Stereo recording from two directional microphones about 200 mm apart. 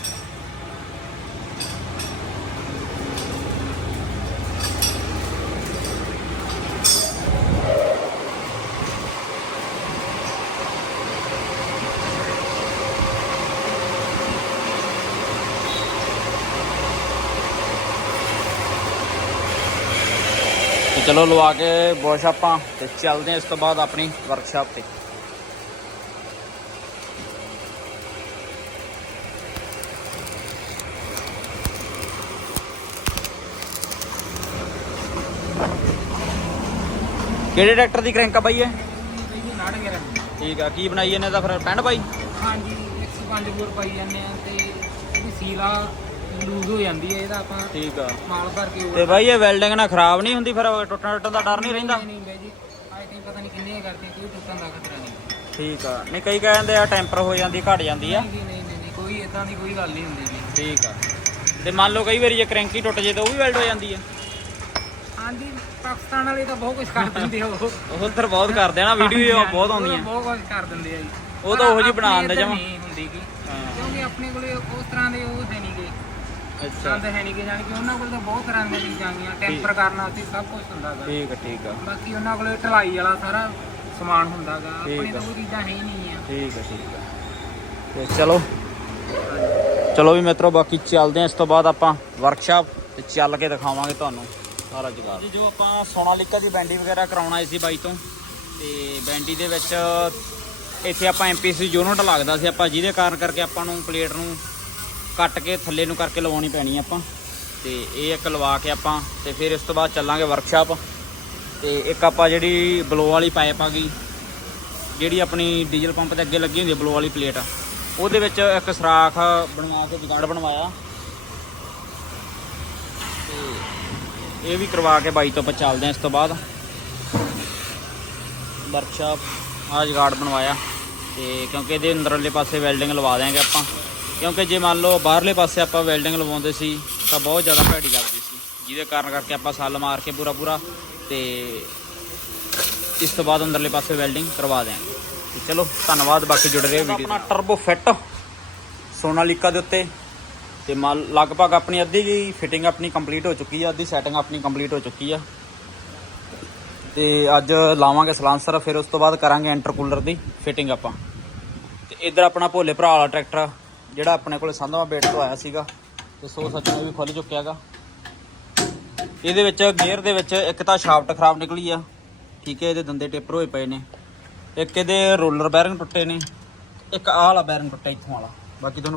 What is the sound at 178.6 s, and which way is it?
A man's voice, 15° left (ahead or behind).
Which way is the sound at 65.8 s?
10° left (ahead or behind).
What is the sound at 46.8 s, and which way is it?
Speech, 15° right (ahead or behind).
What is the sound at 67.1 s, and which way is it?
Speech, centre (ahead or behind).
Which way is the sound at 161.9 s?
5° right (ahead or behind).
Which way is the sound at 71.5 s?
5° left (ahead or behind).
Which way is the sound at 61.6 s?
5° left (ahead or behind).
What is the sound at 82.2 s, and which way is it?
Speech, 5° right (ahead or behind).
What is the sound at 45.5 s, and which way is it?
Speech, 15° right (ahead or behind).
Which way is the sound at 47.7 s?
5° right (ahead or behind).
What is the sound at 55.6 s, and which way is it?
Speech, 10° right (ahead or behind).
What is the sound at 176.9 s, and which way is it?
A man's voice, 5° left (ahead or behind).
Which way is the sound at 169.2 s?
5° right (ahead or behind).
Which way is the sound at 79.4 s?
5° right (ahead or behind).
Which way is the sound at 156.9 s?
15° right (ahead or behind).